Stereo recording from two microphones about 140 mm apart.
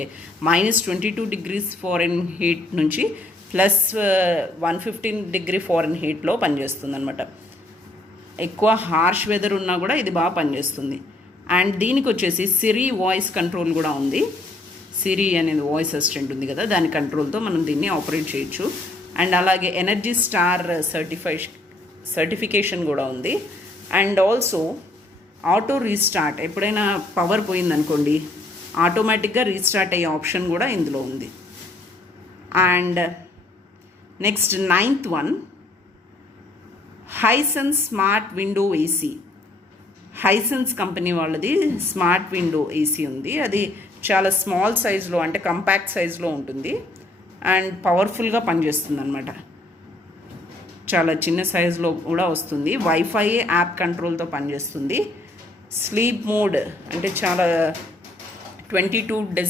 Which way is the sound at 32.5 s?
15° right (ahead or behind).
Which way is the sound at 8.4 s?
15° right (ahead or behind).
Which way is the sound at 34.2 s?
15° right (ahead or behind).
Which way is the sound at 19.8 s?
10° right (ahead or behind).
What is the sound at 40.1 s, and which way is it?
A woman's voice, 15° right (ahead or behind).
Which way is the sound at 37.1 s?
15° right (ahead or behind).